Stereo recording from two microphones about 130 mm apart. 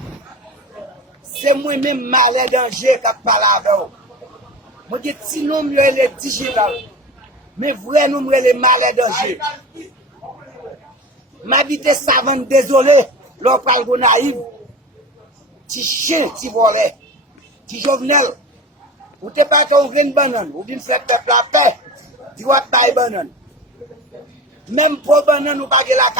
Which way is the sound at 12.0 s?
90° right.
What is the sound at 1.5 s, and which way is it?
Music, 90° right.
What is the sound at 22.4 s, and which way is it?
A man's voice, 25° right (ahead or behind).